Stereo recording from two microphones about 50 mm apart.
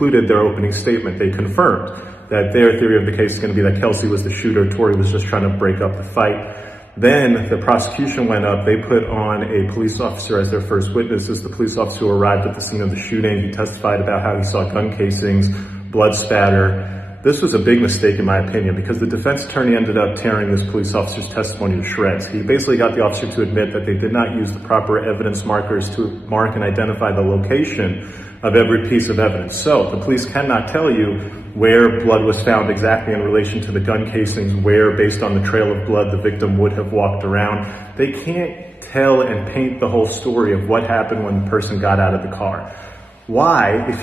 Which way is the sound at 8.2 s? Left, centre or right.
Left.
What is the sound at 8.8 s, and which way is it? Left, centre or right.
A man's voice, left.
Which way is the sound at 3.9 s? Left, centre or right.
Left.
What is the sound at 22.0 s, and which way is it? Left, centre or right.
A man's voice, left.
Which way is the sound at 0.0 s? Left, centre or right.
Left.